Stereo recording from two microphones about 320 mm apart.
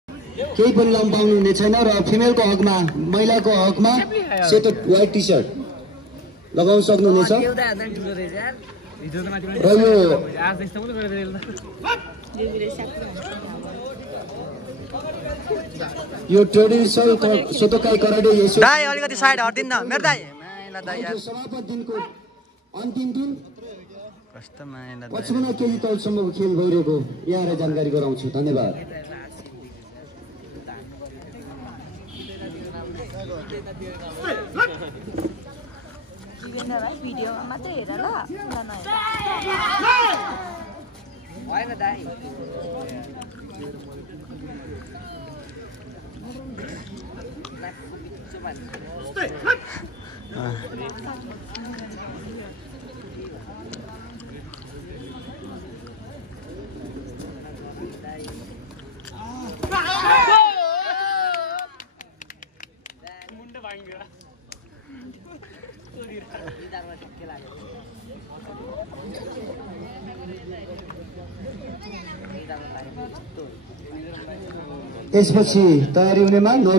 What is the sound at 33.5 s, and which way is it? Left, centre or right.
Speech, right.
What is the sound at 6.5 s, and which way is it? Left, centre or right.
A man's voice, centre.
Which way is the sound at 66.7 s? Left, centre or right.
Left.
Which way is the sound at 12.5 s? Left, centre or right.
Right.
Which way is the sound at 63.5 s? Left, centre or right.
Left.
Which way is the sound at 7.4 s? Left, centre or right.
Left.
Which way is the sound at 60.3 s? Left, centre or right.
Left.